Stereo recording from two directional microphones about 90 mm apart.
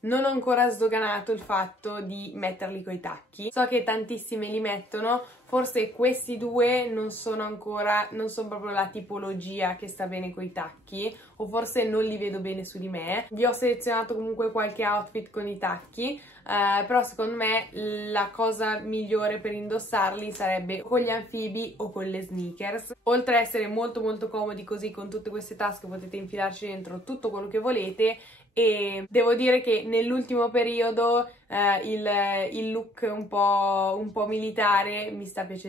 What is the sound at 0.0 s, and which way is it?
A woman's voice, 20° left (ahead or behind).